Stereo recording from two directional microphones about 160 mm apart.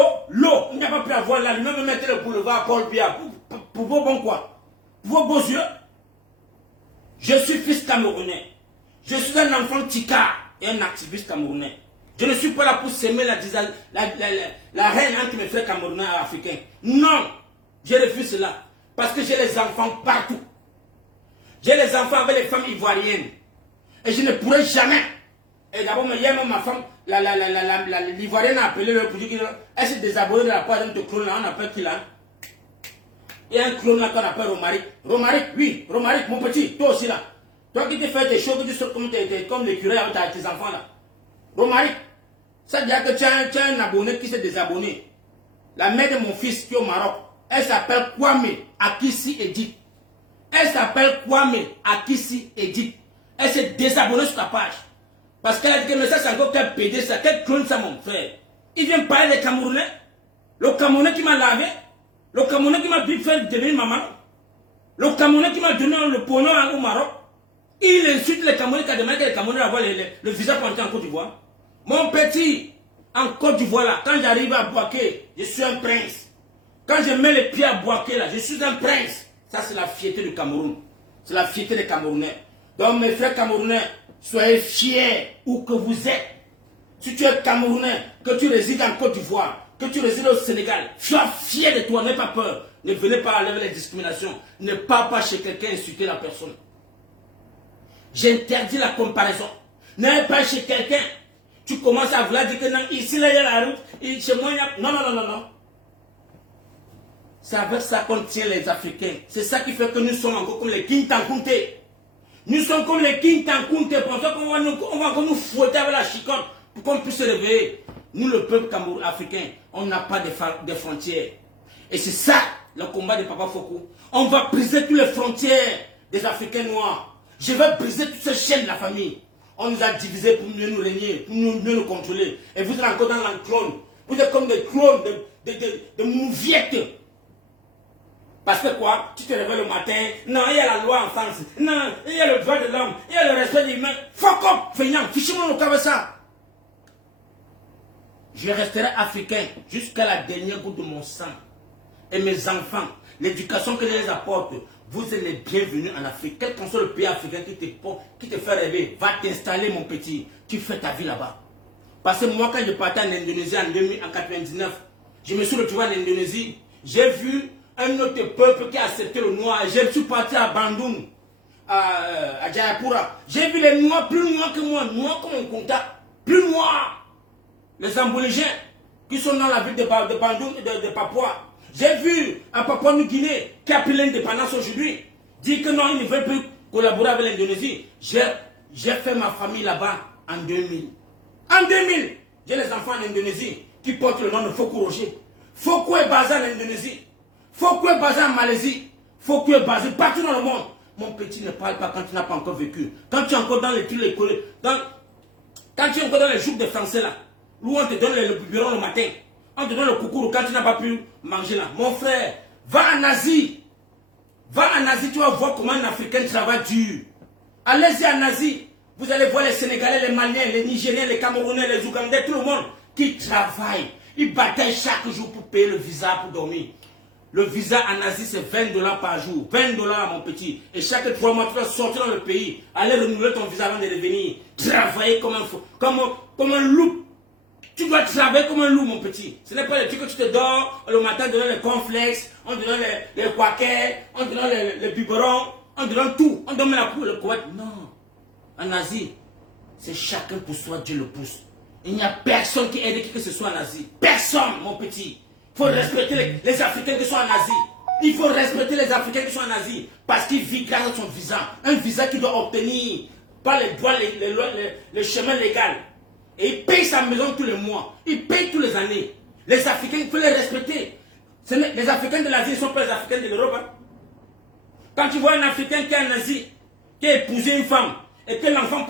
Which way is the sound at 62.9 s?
20° left (ahead or behind).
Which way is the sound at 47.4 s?
25° left (ahead or behind).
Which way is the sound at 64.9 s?
25° left (ahead or behind).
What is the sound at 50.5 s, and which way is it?
Speech, 25° left (ahead or behind).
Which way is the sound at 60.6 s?
20° left (ahead or behind).